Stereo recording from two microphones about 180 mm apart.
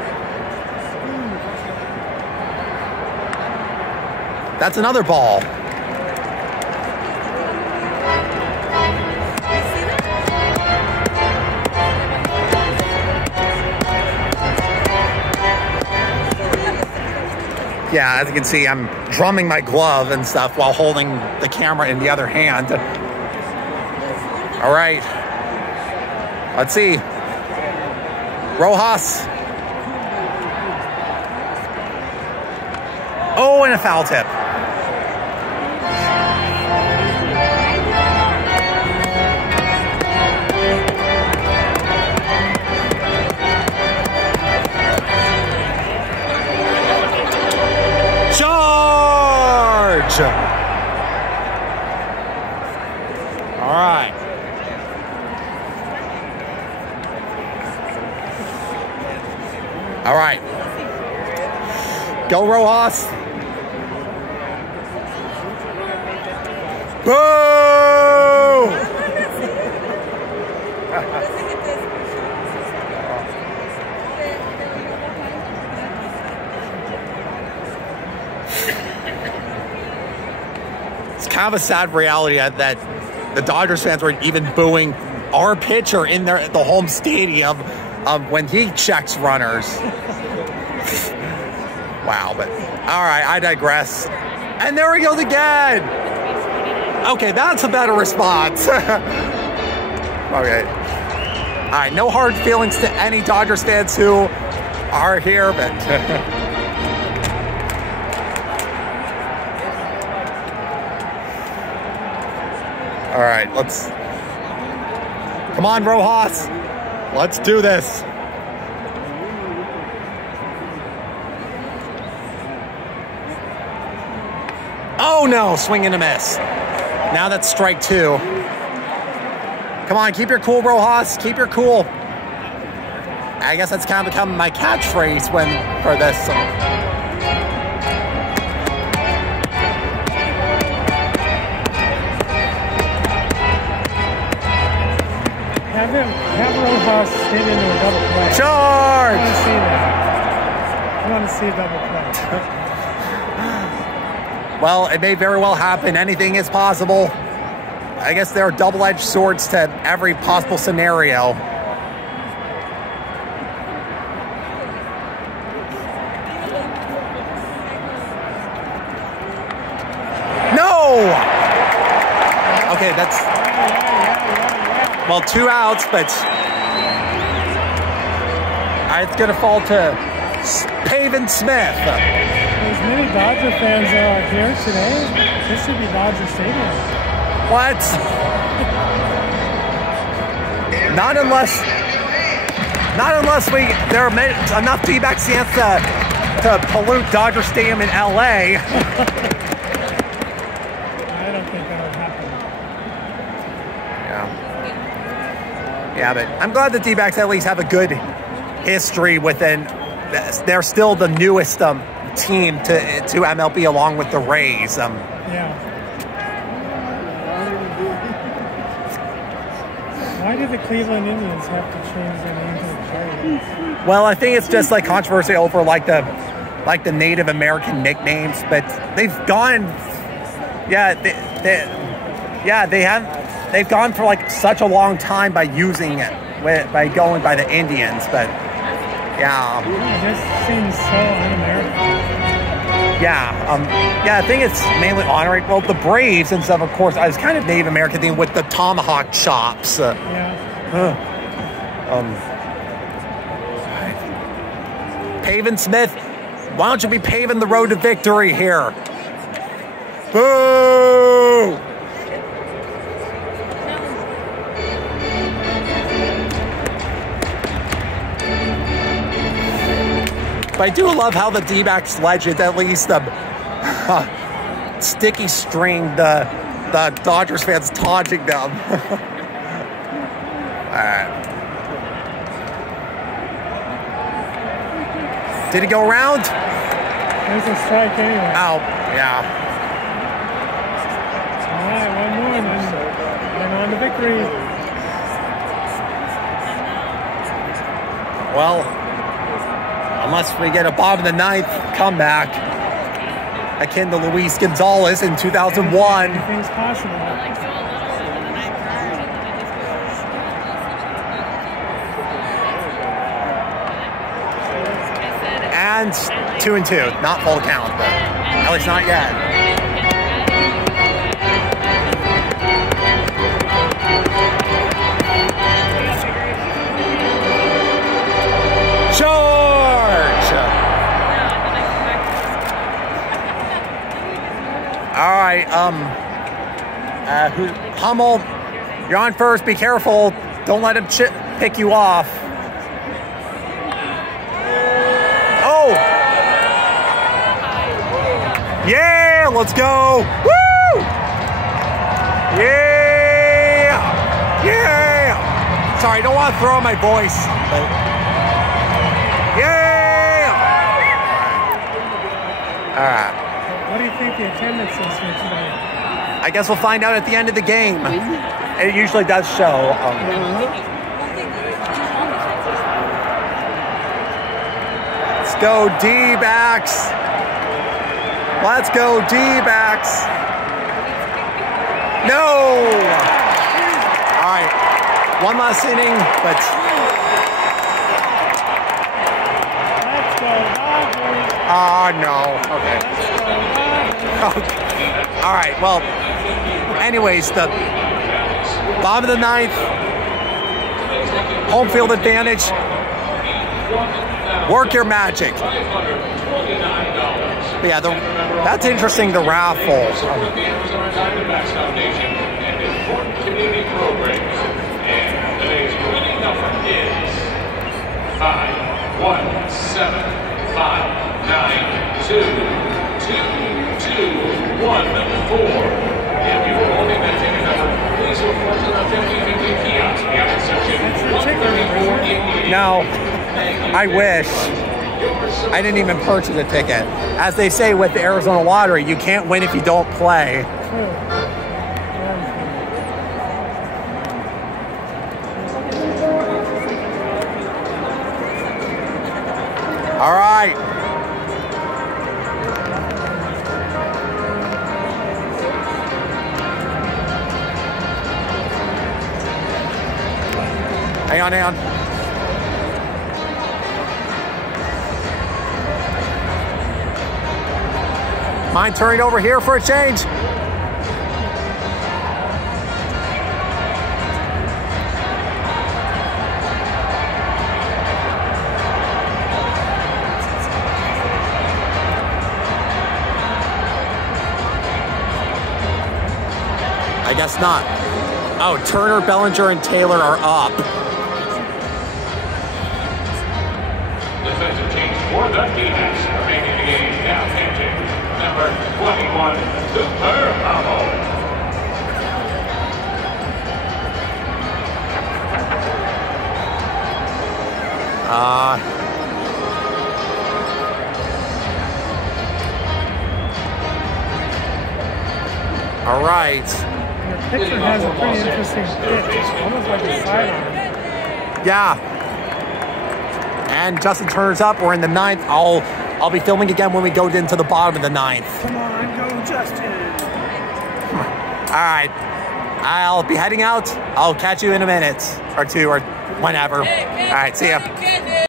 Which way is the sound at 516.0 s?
20° right (ahead or behind).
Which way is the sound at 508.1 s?
25° right (ahead or behind).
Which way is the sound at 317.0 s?
25° right (ahead or behind).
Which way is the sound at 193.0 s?
10° right (ahead or behind).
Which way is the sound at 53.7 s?
40° right (ahead or behind).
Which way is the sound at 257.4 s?
15° right (ahead or behind).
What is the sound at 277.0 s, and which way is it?
Speech, 30° right (ahead or behind).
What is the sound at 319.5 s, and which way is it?
Music, 40° right (ahead or behind).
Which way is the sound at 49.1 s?
25° right (ahead or behind).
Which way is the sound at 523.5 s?
25° right (ahead or behind).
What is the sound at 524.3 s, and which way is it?
Speech, 15° right (ahead or behind).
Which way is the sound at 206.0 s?
10° right (ahead or behind).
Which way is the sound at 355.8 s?
35° right (ahead or behind).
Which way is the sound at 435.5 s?
5° left (ahead or behind).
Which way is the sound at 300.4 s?
25° right (ahead or behind).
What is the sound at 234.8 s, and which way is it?
A man's voice, 10° right (ahead or behind).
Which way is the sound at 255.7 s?
25° right (ahead or behind).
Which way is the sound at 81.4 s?
35° right (ahead or behind).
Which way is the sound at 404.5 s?
15° right (ahead or behind).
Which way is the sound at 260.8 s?
15° right (ahead or behind).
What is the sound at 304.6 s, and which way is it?
Speech, 30° right (ahead or behind).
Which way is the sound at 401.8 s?
10° right (ahead or behind).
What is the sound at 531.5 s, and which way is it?
Speech, 15° right (ahead or behind).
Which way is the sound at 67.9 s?
15° right (ahead or behind).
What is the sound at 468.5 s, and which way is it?
Speech, 20° right (ahead or behind).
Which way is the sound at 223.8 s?
10° right (ahead or behind).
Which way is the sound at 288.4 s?
20° right (ahead or behind).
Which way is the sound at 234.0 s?
Centre (ahead or behind).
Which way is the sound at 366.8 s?
10° right (ahead or behind).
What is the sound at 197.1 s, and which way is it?
Speech, centre (ahead or behind).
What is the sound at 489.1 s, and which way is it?
Speech, 30° right (ahead or behind).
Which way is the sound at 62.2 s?
30° right (ahead or behind).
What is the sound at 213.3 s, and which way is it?
A man's voice, 25° right (ahead or behind).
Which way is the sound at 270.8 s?
30° right (ahead or behind).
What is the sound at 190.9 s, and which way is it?
A man's voice, 20° right (ahead or behind).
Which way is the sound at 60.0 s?
25° right (ahead or behind).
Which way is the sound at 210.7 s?
10° right (ahead or behind).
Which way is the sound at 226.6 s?
15° right (ahead or behind).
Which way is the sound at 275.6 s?
15° right (ahead or behind).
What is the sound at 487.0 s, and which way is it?
Speech, 25° right (ahead or behind).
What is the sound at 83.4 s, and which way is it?
Speech, 35° right (ahead or behind).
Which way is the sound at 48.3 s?
40° right (ahead or behind).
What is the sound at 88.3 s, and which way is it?
Speech, 25° right (ahead or behind).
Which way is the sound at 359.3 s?
10° right (ahead or behind).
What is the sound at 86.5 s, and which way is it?
Speech, 50° right (ahead or behind).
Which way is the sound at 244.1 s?
5° right (ahead or behind).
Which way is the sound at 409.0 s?
5° right (ahead or behind).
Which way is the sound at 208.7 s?
10° right (ahead or behind).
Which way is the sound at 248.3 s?
25° right (ahead or behind).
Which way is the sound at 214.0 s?
10° right (ahead or behind).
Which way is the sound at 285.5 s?
15° right (ahead or behind).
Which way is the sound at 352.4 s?
5° right (ahead or behind).